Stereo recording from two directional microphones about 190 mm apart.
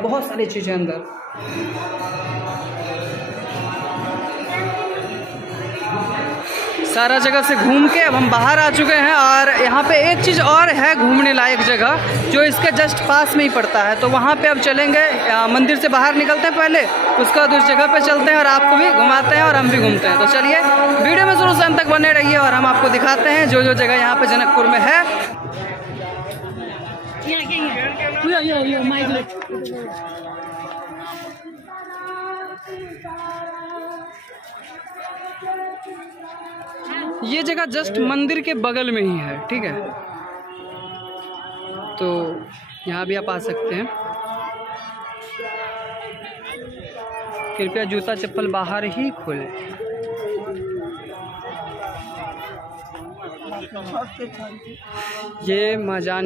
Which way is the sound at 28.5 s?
50° right (ahead or behind).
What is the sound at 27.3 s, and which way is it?
Speech, 40° left (ahead or behind).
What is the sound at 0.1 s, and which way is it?
A man's voice, 15° left (ahead or behind).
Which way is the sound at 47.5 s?
10° left (ahead or behind).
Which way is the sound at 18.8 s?
Centre (ahead or behind).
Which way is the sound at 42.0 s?
5° left (ahead or behind).